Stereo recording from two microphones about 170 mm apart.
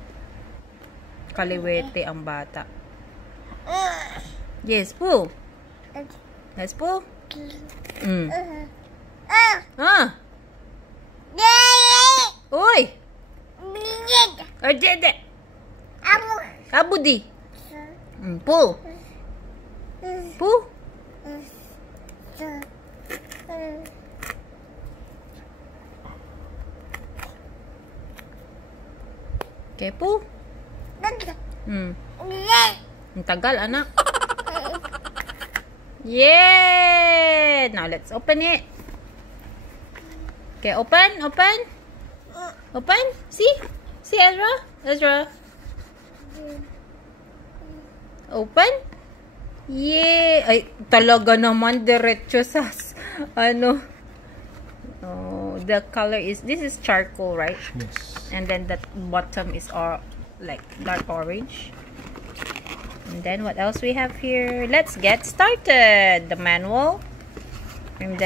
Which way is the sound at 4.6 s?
15° left (ahead or behind).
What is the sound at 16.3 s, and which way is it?
Babbling, centre (ahead or behind).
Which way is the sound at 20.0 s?
15° left (ahead or behind).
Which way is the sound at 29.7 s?
20° left (ahead or behind).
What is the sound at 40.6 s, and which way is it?
A woman's voice, 20° left (ahead or behind).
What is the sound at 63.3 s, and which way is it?
A woman's voice, 10° left (ahead or behind).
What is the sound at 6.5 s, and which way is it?
Speech, 15° left (ahead or behind).